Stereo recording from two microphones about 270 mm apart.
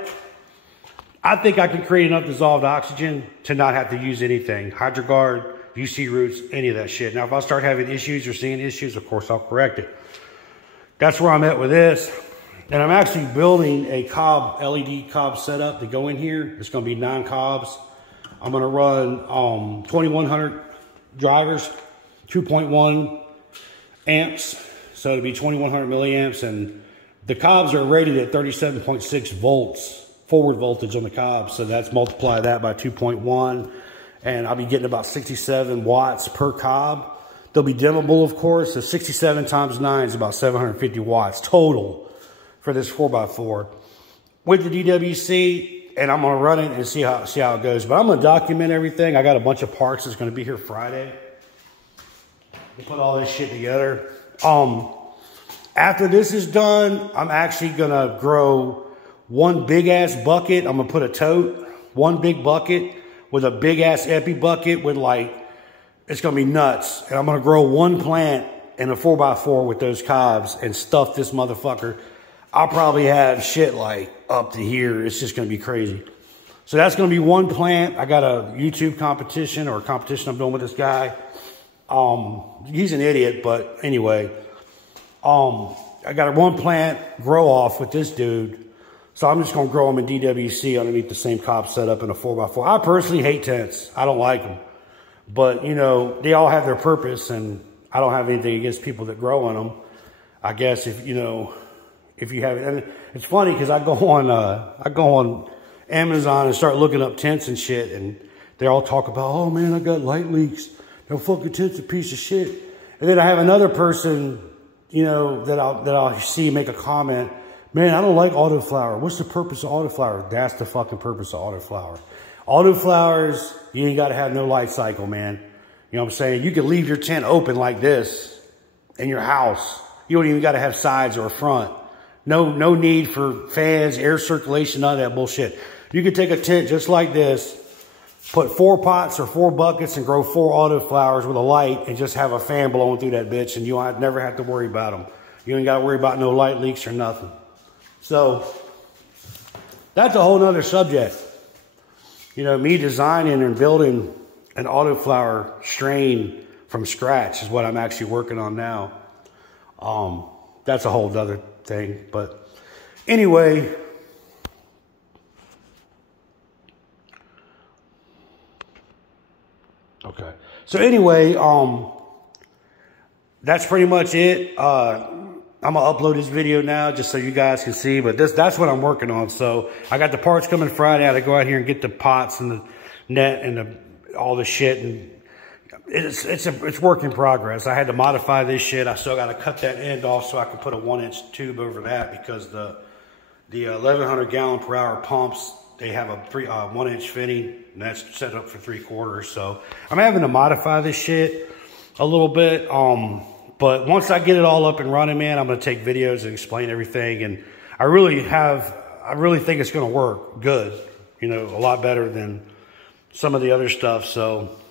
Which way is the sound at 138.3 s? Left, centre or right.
Centre.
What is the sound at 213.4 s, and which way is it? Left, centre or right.
Speech, centre.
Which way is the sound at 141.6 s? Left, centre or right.
Centre.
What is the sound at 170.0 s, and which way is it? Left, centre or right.
A man's voice, centre.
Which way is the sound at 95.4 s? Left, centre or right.
Centre.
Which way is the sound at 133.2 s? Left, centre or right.
Centre.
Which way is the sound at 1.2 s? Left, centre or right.
Centre.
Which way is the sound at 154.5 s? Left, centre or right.
Centre.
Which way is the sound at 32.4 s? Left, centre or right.
Centre.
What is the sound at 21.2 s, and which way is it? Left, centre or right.
A man's voice, right.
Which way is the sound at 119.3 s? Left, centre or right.
Centre.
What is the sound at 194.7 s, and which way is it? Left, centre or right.
Speech, left.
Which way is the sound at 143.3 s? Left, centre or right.
Centre.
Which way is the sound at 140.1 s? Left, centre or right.
Centre.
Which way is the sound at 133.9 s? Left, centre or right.
Centre.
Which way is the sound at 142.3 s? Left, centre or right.
Centre.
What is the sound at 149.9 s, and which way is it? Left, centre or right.
A man's voice, centre.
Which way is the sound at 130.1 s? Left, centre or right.
Centre.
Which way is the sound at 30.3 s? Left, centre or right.
Right.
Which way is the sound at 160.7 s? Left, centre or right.
Centre.